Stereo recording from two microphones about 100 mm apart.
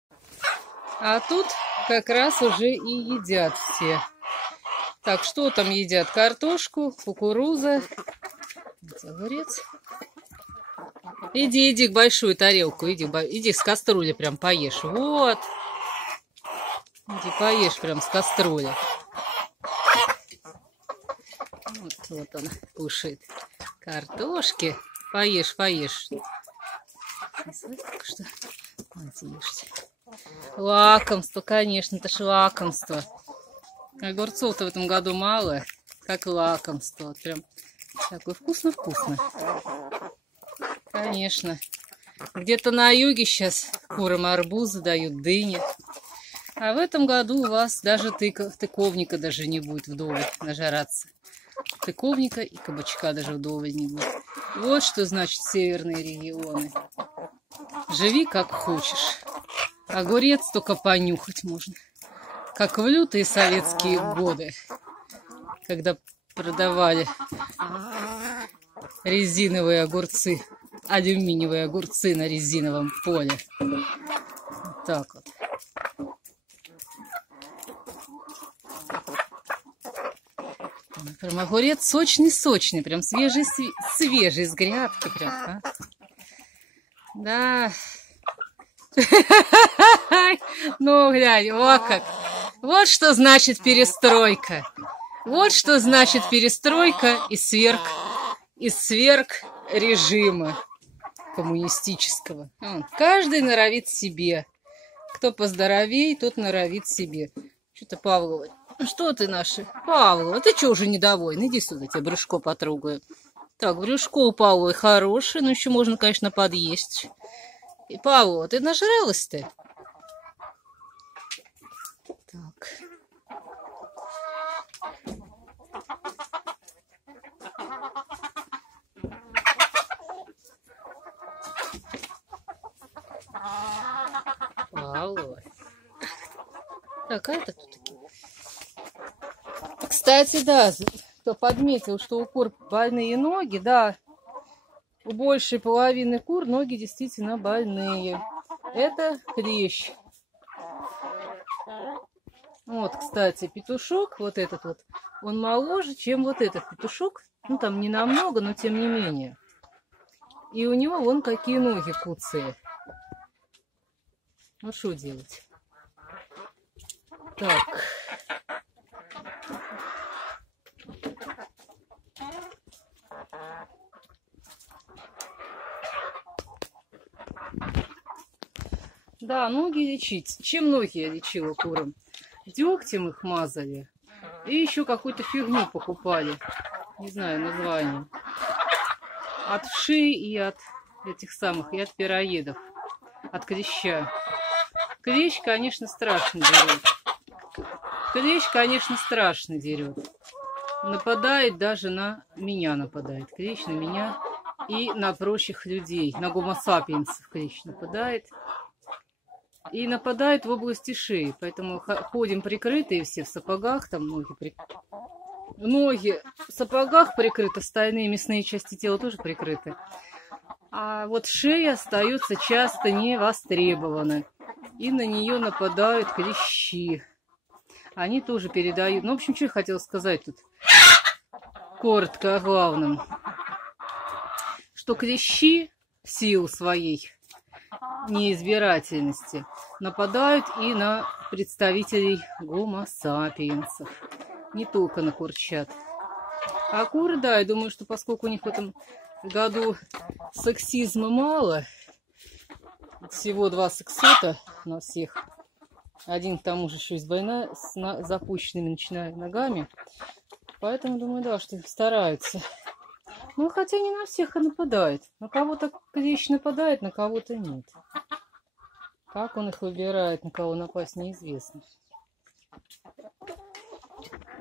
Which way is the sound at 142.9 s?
5° right (ahead or behind).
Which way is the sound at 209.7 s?
20° right (ahead or behind).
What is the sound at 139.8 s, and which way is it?
Speech, 10° right (ahead or behind).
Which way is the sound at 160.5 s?
25° right (ahead or behind).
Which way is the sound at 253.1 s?
40° right (ahead or behind).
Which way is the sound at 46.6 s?
Centre (ahead or behind).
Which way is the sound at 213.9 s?
60° right (ahead or behind).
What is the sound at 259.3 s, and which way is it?
Speech, 45° right (ahead or behind).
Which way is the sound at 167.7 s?
40° right (ahead or behind).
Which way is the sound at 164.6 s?
30° right (ahead or behind).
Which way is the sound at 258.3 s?
25° right (ahead or behind).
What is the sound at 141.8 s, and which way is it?
Speech, 35° right (ahead or behind).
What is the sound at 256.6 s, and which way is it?
Speech, 60° right (ahead or behind).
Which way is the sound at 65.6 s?
10° right (ahead or behind).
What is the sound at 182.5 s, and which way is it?
Speech, 20° right (ahead or behind).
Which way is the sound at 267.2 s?
45° right (ahead or behind).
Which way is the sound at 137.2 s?
10° left (ahead or behind).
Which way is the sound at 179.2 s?
15° right (ahead or behind).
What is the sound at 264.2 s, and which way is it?
Speech, 10° right (ahead or behind).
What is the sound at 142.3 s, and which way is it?
Speech, 25° right (ahead or behind).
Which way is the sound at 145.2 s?
20° right (ahead or behind).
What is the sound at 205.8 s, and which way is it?
Speech, 15° right (ahead or behind).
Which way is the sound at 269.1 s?
40° right (ahead or behind).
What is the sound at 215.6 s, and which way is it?
Speech, 25° right (ahead or behind).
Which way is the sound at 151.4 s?
40° right (ahead or behind).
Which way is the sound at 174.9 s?
45° left (ahead or behind).